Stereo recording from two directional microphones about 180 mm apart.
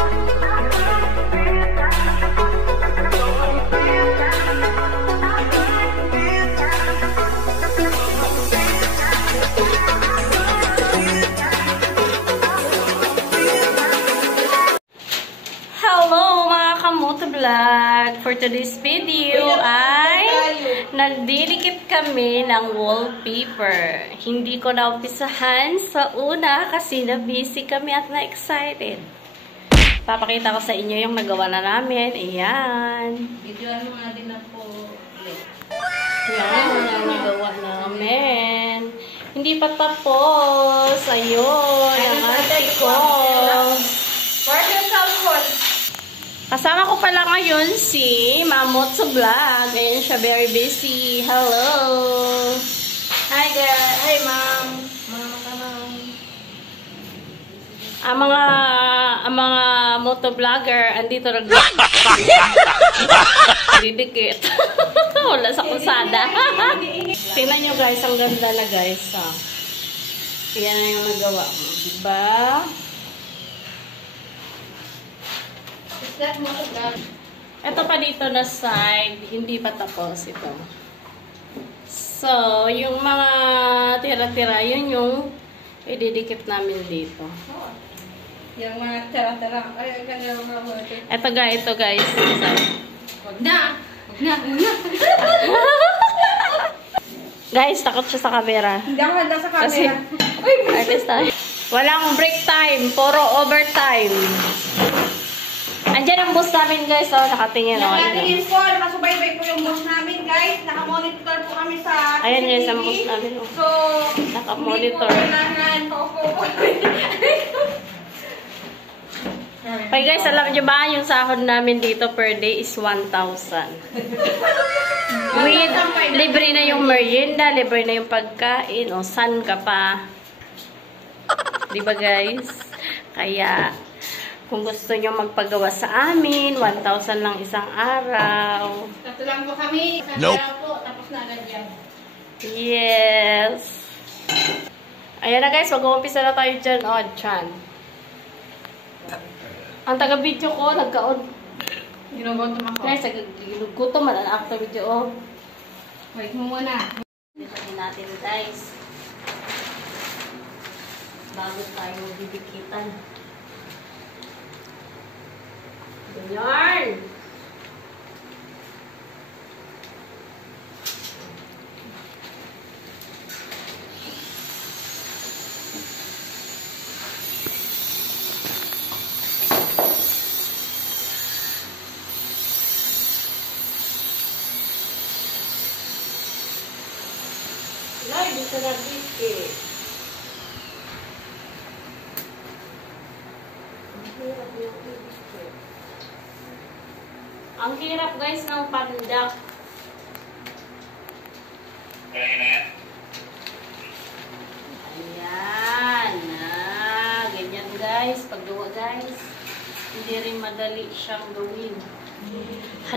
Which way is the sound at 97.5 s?
5° right (ahead or behind).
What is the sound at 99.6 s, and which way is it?
A woman's voice, 20° right (ahead or behind).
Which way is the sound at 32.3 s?
10° right (ahead or behind).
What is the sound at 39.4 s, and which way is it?
Speech, 25° left (ahead or behind).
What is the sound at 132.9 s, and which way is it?
A woman's voice, 10° right (ahead or behind).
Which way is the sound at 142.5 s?
10° right (ahead or behind).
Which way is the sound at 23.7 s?
10° right (ahead or behind).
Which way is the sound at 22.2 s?
20° right (ahead or behind).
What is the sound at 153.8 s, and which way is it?
A woman's voice, 25° left (ahead or behind).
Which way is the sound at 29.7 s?
Centre (ahead or behind).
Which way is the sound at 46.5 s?
5° right (ahead or behind).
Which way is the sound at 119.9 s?
10° right (ahead or behind).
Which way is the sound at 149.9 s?
5° left (ahead or behind).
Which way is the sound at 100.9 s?
20° right (ahead or behind).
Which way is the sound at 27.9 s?
15° right (ahead or behind).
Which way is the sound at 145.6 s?
Centre (ahead or behind).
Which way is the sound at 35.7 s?
Centre (ahead or behind).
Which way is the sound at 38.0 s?
30° left (ahead or behind).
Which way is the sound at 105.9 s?
25° right (ahead or behind).